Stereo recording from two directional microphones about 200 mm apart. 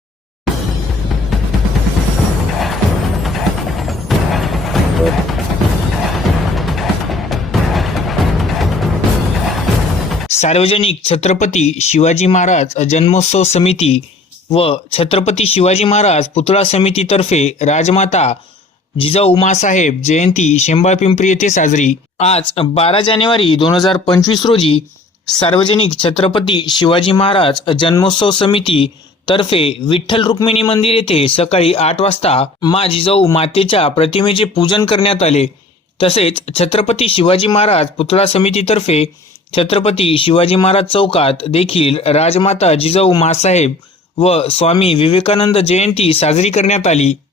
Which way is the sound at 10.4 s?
30° left (ahead or behind).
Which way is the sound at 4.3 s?
Centre (ahead or behind).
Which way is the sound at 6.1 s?
Centre (ahead or behind).